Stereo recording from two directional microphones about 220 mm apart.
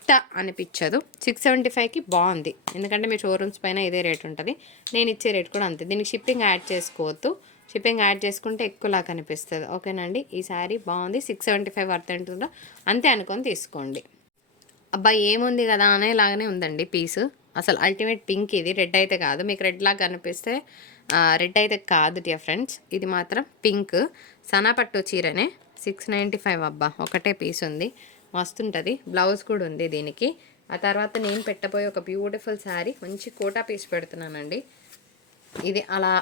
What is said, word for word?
అనిపించదు. Six seventy ఫైవ్కి బాగుంది, ఎందుకంటే మీ షోరూమ్స్ పైన ఇదే రేట్ ఉంటుంది. నేను ఇచ్చే రేట్ కూడా అంతే. దీనికి షిప్పింగ్ యాడ్ చేసుకోవద్దు, షిప్పింగ్ యాడ్ చేసుకుంటే ఎక్కువలా కనిపిస్తుంది. ఓకేనండి, ఈ శారీ బాగుంది. సిక్స్ సెవెంటీ ఫైవ్ వర్త్ ఉంటుందో అంతే అనుకొని తీసుకోండి. అబ్బాయి ఏముంది కదా అనేలాగానే ఉందండి పీసు. అసలు అల్టిమేట్ పింక్ ఇది, రెడ్ అయితే కాదు. మీకు రెడ్ లాగా కనిపిస్తే రెడ్ అయితే కాదు డియర్ ఫ్రెండ్స్, ఇది మాత్రం పింక్ సనాపట్టు చీరనే. సిక్స్ నైంటీ ఫైవ్ అబ్బా, ఒకటే పీస్ ఉంది, మస్తు ఉంటుంది. బ్లౌజ్ కూడా ఉంది దీనికి. ఆ తర్వాత నేను పెట్టబోయే ఒక బ్యూటిఫుల్ శారీ, మంచి కోటా పీస్ పెడుతున్నానండి. ఇది అలా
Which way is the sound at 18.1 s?
35° left (ahead or behind).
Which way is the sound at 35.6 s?
50° left (ahead or behind).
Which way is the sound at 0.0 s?
35° left (ahead or behind).